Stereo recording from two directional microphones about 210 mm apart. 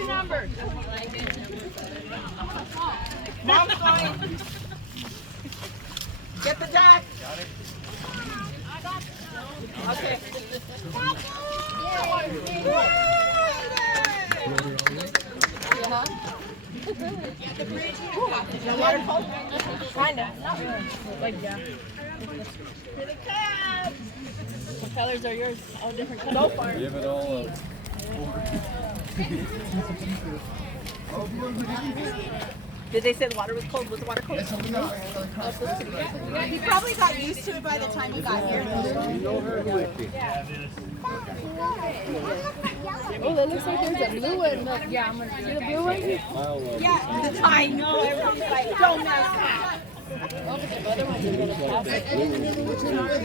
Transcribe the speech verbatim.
Number. Mom's going. Get the jack. Got it. I got it. Okay. Uh-huh. Get the bridge. Is that waterfall? Kinda. Not really. Like, yeah. To the cab. What colors are yours? All different colors. So far. Give it all up. Did they say the water was cold? Was the water cold? No. He probably got used to it by the time he got here. Yeah. Oh, that looks like there's a blue one. No, yeah, I'm gonna see the blue one. Yeah, I know. Everyone's like, don't mess. Oh, but the other ones are gonna pass it.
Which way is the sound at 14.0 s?
55° left (ahead or behind).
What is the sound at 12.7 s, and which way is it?
Run, 55° left (ahead or behind).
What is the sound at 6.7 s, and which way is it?
Speech, 55° left (ahead or behind).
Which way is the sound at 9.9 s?
55° left (ahead or behind).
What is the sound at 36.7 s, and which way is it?
Speech, 15° right (ahead or behind).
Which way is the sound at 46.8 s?
55° left (ahead or behind).